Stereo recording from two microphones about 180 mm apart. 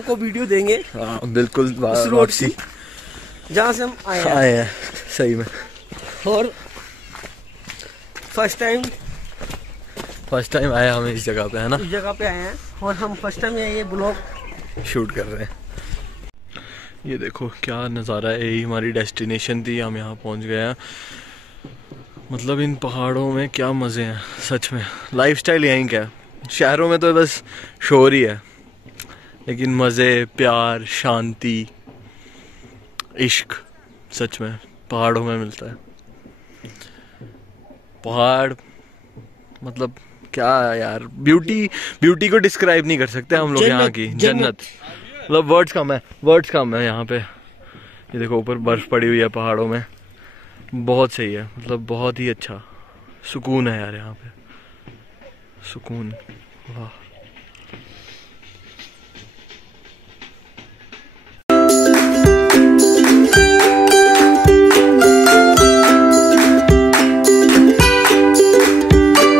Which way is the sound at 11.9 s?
15° right (ahead or behind).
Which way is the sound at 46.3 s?
20° right (ahead or behind).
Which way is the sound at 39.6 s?
5° right (ahead or behind).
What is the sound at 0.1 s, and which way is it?
Speech, 20° right (ahead or behind).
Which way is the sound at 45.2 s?
10° right (ahead or behind).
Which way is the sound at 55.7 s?
15° right (ahead or behind).